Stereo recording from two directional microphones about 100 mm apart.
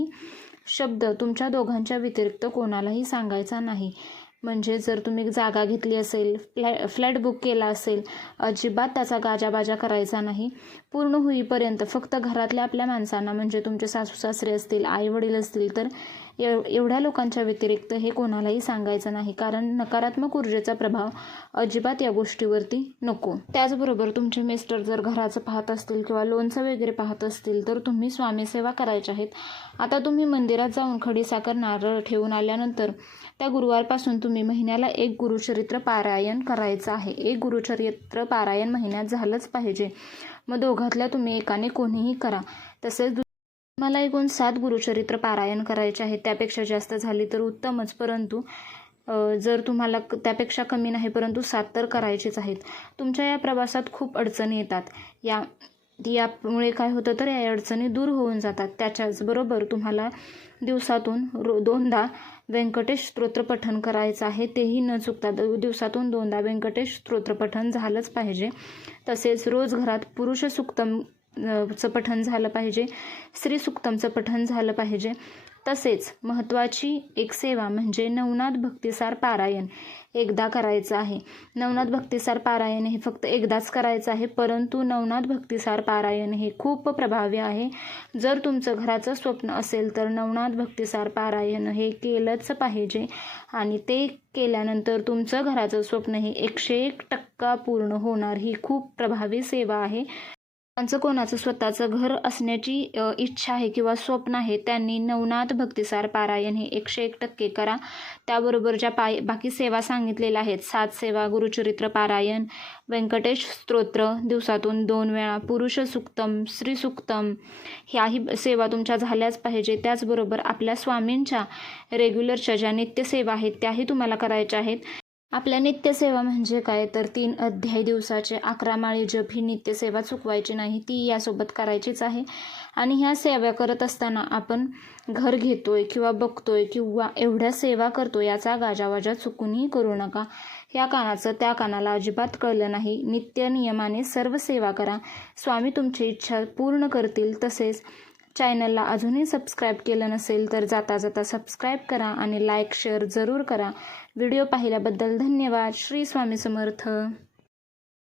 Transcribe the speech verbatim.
शब्द तुमच्या दोघांच्या व्यतिरिक्त कोणालाही सांगायचा नाही. म्हणजे जर तुम्ही जागा घेतली असेल, फ्लॅ फ्लॅट बुक केला असेल, अजिबात त्याचा गाजाबाजा करायचा नाही. पूर्ण होईपर्यंत फक्त घरातल्या आपल्या माणसांना, म्हणजे तुमचे सासू सासरे असतील, आई वडील असतील, तर एव एवढ्या लोकांच्या व्यतिरिक्त हे कोणालाही सांगायचं नाही. कारण नकारात्मक ऊर्जेचा प्रभाव अजिबात या गोष्टीवरती नको. त्याचबरोबर तुमचे मिस्टर जर घराचं पाहत असतील किंवा लोनचं वगैरे पाहत असतील तर तुम्ही स्वामी सेवा करायच्या आहेत. आता तुम्ही मंदिरात जाऊन खडीसाखर नारळ ठेवून आल्यानंतर त्या गुरुवारपासून तुम्ही महिन्याला एक गुरुचरित्र पारायण करायचं आहे. एक गुरुचरित्र पारायण महिन्यात झालंच पाहिजे. मग दोघातल्या तुम्ही एकाने कोणीही करा. तसेच मला एकूण सात गुरुचरित्र पारायण करायचे आहेत. त्यापेक्षा जास्त झाली तर उत्तमच, परंतु जर तुम्हाला त्यापेक्षा कमी नाही, परंतु सात तर करायचेच आहेत. तुमच्या या प्रवासात खूप अडचणी येतात. या यामुळे काय होतं तर या अडचणी दूर होऊन जातात. त्याच्याचबरोबर तुम्हाला दिवसातून रो दोनदा व्यंकटेश स्तोत्र पठण करायचं आहे. तेही न चुकता दिवसातून दोनदा व्यंकटेश स्तोत्र पठण झालंच पाहिजे. तसेच रोज घरात पुरुष सूक्तम चं पठण झालं पाहिजे, स्त्री सूक्तमचं पठण झालं पाहिजे. तसेच महत्त्वाची एक सेवा म्हणजे नवनाथ भक्तिसार पारायण एकदा करायचं आहे. नवनाथ भक्तिसार पारायण हे फक्त एकदाच करायचं आहे, परंतु नवनाथ भक्तिसार पारायण हे खूप प्रभावी आहे. जर तुमचं घराचं स्वप्न असेल तर नवनाथ भक्तिसार पारायण हे केलंच पाहिजे आणि ते केल्यानंतर तुमचं घराचं स्वप्न हे एकशे एक टक्का पूर्ण होणार. ही खूप प्रभावी सेवा आहे. त्यांचं कोणाचं स्वतःचं घर असण्याची इच्छा आहे किंवा स्वप्न आहे त्यांनी नवनाथ भक्तिसार पारायण हे एकशे एक टक्के करा. त्याबरोबर ज्या पाय बाकी सेवा सांगितलेल्या आहेत, सात सेवा, गुरुचरित्र पारायण, व्यंकटेश स्तोत्र दिवसातून दोन वेळा, पुरुष सूक्तम, स्त्री सूक्तम, ह्याही सेवा तुमच्या झाल्याच पाहिजे. त्याचबरोबर आपल्या स्वामींच्या रेग्युलरच्या ज्या नित्यसेवा आहेत त्याही तुम्हाला करायच्या आहेत. आपल्या नित्यसेवा म्हणजे काय तर तीन अध्याय दिवसाचे, अकरा माळी जप ही नित्यसेवा चुकवायची नाही, ती यासोबत करायचीच आहे. आणि ह्या सेवा करत असताना आपण घर घेतोय किंवा बघतोय किंवा एवढ्या सेवा करतो याचा गाजावाजा चुकूनही करू नका. या कानाचं त्या कानाला अजिबात कळलं नाही. नित्य नियमाने सर्व सेवा करा. स्वामी तुमची इच्छा पूर्ण करतील. तसेच चॅनलला अजूनही सबस्क्राईब केलं नसेल तर जाता जाता सबस्क्राईब करा आणि लाईक शेअर जरूर करा. व्हिडिओ पाहिल्याबद्दल धन्यवाद. श्री स्वामी समर्थ.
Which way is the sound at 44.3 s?
35° left (ahead or behind).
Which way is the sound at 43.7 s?
45° left (ahead or behind).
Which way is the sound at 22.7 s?
40° left (ahead or behind).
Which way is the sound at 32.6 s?
55° left (ahead or behind).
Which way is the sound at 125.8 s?
45° left (ahead or behind).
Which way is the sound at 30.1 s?
35° left (ahead or behind).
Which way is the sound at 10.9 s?
30° left (ahead or behind).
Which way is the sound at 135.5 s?
35° left (ahead or behind).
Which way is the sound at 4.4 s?
35° left (ahead or behind).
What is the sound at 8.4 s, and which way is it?
A woman's voice, 35° left (ahead or behind).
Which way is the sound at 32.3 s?
65° left (ahead or behind).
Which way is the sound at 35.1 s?
35° left (ahead or behind).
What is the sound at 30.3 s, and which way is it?
A woman's voice, 50° left (ahead or behind).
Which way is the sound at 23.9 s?
90° left.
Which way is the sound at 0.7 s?
35° left (ahead or behind).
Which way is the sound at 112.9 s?
5° left (ahead or behind).